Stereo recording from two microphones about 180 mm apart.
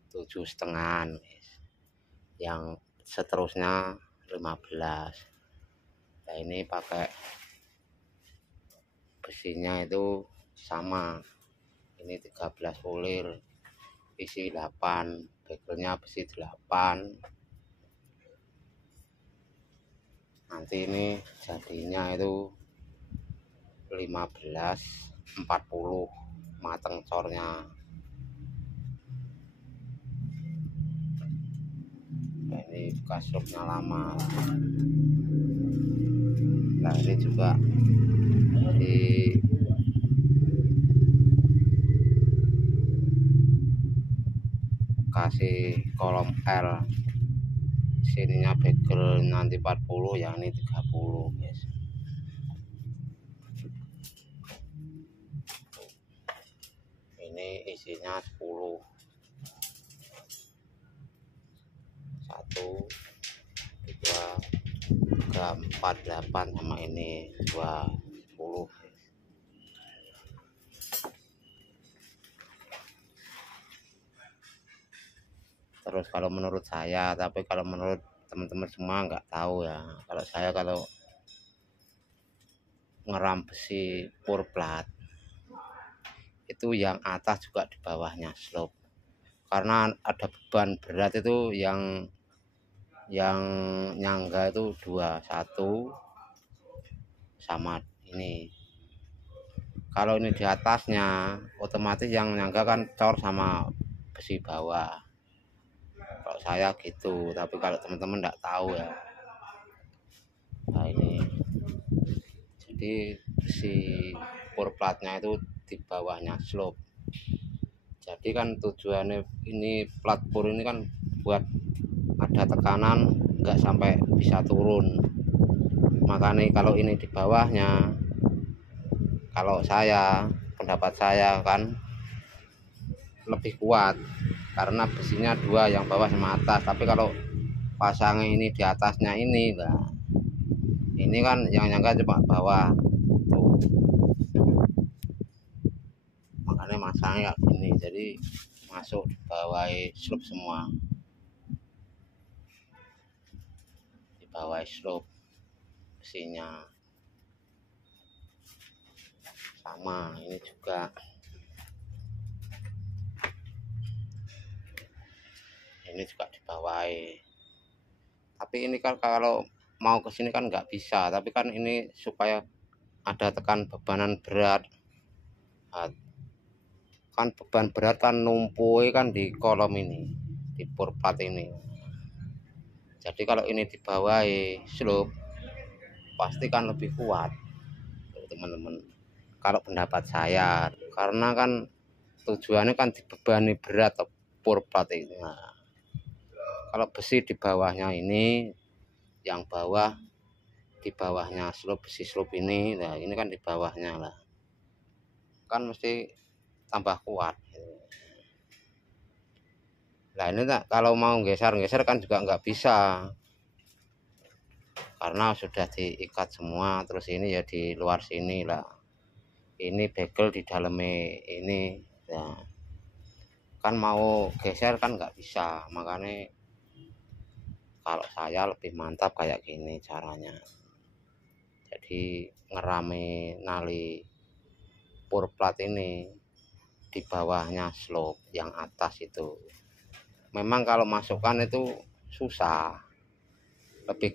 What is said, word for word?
tujuh setengah, yang seterusnya lima belas. Nah ini pakai besinya itu sama, ini tiga belas pulir, isi delapan, bekelnya besi delapan. Nanti ini jadinya itu lima belas empat puluh mateng cornya. Nah, ini bekas struknya lama. Nah ini juga di kasih kolom L, sininya bekel nanti empat puluh, yang ini tiga puluh guys. Ini isinya sepuluh, satu dua tiga empat delapan, sama ini dua sepuluh. Terus kalau menurut saya, tapi kalau menurut teman-teman semua nggak tahu ya. Kalau saya kalau ngeram besi pur plat itu yang atas juga di bawahnya slope, karena ada beban berat itu yang yang nyangga itu dua, satu sama ini. Kalau ini di atasnya otomatis yang nyangga kan cor sama besi bawah. Kalau saya gitu, tapi kalau teman-teman enggak tahu ya. Nah ini jadi besi pur platnya itu di bawahnya slope. Jadi kan tujuannya ini plat pur ini kan buat ada tekanan enggak sampai bisa turun. Makanya kalau ini di bawahnya, kalau saya pendapat saya kan lebih kuat karena besinya dua, yang bawah sama atas. Tapi kalau pasangnya ini di atasnya ini, nah ini kan yang nyangka cuma bawah tuh, makanya masangnya kayak gini, jadi masuk di bawah slope semua, di bawah slope besinya sama. Ini juga ini juga di bawah, tapi ini kan kalau mau ke sini kan nggak bisa, tapi kan ini supaya ada tekan bebanan berat. Kan beban berat kan numpui kan di kolom ini, di pur plat ini. Jadi kalau ini di bawah slope pasti kan lebih kuat teman-teman, kalau pendapat saya, karena kan tujuannya kan dibebani berat pur plat ini. Nah, kalau besi di bawahnya ini, yang bawah di bawahnya slope, besi slope ini, nah ini kan di bawahnya lah, kan mesti tambah kuat. Nah ini tak, kalau mau geser-geser kan juga nggak bisa, karena sudah diikat semua. Terus ini ya di luar sini lah, ini bekel di dalamnya ini, nah kan mau geser kan nggak bisa. Makanya kalau saya lebih mantap kayak gini caranya. Jadi ngerame nali pur plat ini di bawahnya slope, yang atas itu memang kalau masukkan itu susah, lebih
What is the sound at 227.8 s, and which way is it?
Speech, 5° left (ahead or behind).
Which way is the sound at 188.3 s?
5° left (ahead or behind).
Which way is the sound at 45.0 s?
5° left (ahead or behind).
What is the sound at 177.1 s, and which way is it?
Speech, 20° left (ahead or behind).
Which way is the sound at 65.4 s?
20° left (ahead or behind).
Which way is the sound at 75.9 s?
15° right (ahead or behind).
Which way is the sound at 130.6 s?
10° left (ahead or behind).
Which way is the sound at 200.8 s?
Centre (ahead or behind).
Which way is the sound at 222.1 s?
10° left (ahead or behind).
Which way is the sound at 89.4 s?
Centre (ahead or behind).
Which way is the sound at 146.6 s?
10° right (ahead or behind).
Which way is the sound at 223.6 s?
15° left (ahead or behind).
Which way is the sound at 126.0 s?
5° right (ahead or behind).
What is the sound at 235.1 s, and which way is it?
Speech, 10° left (ahead or behind).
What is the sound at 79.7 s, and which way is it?
Speech, 10° right (ahead or behind).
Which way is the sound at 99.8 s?
5° right (ahead or behind).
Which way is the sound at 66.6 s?
5° left (ahead or behind).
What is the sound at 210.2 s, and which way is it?
Speech, centre (ahead or behind).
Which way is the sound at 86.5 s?
Centre (ahead or behind).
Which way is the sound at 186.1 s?
Centre (ahead or behind).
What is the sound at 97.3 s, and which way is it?
Speech, 5° right (ahead or behind).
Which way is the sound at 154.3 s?
5° left (ahead or behind).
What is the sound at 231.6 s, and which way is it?
Speech, 10° left (ahead or behind).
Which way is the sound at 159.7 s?
20° left (ahead or behind).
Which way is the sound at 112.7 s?
Centre (ahead or behind).